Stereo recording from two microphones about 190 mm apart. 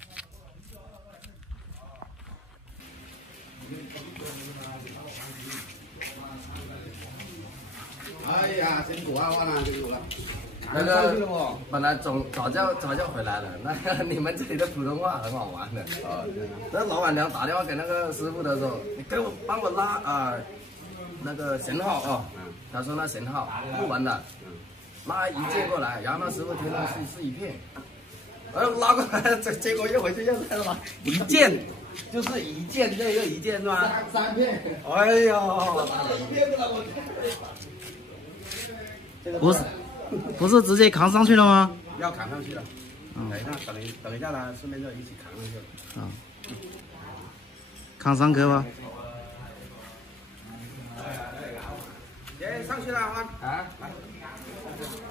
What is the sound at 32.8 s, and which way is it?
A man's voice, 5° right (ahead or behind).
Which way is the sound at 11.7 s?
10° right (ahead or behind).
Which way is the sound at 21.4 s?
15° right (ahead or behind).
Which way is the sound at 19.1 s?
10° right (ahead or behind).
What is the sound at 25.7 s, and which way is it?
A man's voice, 10° right (ahead or behind).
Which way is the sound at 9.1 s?
35° left (ahead or behind).